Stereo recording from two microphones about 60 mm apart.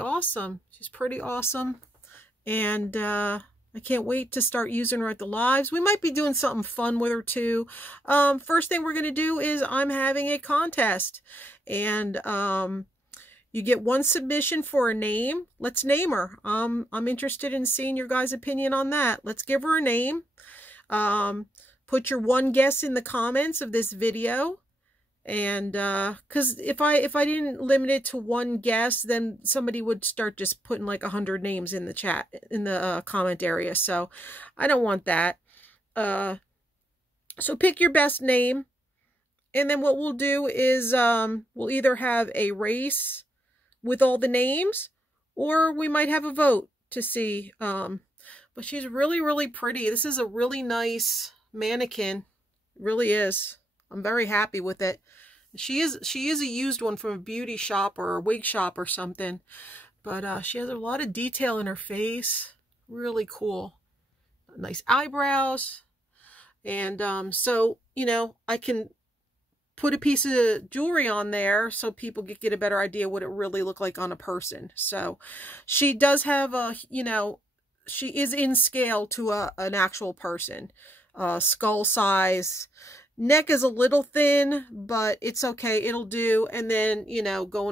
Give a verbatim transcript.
awesome. She's pretty awesome. And uh, I can't wait to start using her at the lives. We might be doing something fun with her too. Um, first thing we're going to do is I'm having a contest. And um, you get one submission for a name. Let's name her. Um, I'm interested in seeing your guys' opinion on that. Let's give her a name. Um, put your one guess in the comments of this video. And uh because if I if I didn't limit it to one guess, then somebody would start just putting like a hundred names in the chat in the uh, comment area. So I don't want that. Uh so pick your best name, and then what we'll do is um we'll either have a race with all the names, or we might have a vote to see. Um but she's really, really pretty. This is a really nice mannequin. It really is. I'm very happy with it. She is she is a used one from a beauty shop or a wig shop or something. But uh, she has a lot of detail in her face. Really cool. Nice eyebrows. And um, so, you know, I can put a piece of jewelry on there so people get, get a better idea what it really looked like on a person. So she does have a, you know, she is in scale to a, an actual person. Uh, skull size. Neck is a little thin, but it's okay. It'll do. And then, you know, going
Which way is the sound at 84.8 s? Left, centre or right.
Left.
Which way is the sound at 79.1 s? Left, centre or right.
Left.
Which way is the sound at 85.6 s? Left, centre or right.
Left.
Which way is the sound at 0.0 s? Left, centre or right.
Left.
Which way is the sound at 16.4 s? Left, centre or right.
Left.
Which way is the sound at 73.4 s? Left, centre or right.
Left.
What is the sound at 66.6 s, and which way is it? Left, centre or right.
Speech, left.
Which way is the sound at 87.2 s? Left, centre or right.
Centre.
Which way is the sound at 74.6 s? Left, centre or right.
Left.